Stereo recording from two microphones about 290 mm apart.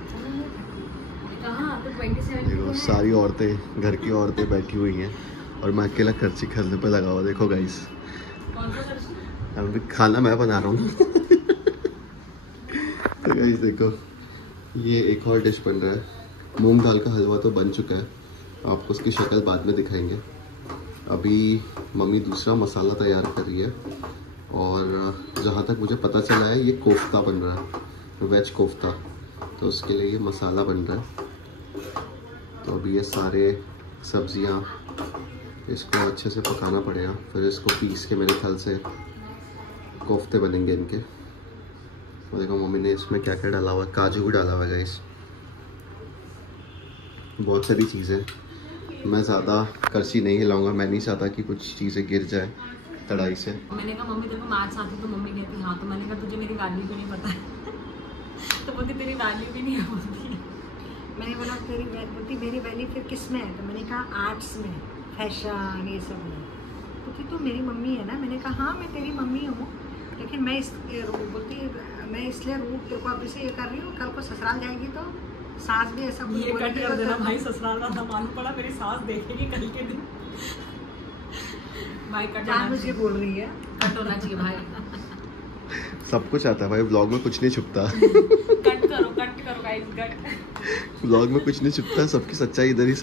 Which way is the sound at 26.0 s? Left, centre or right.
Left.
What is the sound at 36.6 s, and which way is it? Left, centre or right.
Speech, left.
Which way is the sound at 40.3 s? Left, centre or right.
Left.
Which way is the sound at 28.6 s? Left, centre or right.
Left.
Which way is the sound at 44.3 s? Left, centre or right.
Left.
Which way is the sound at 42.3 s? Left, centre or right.
Left.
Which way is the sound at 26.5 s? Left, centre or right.
Left.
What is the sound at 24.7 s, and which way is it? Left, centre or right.
Speech, left.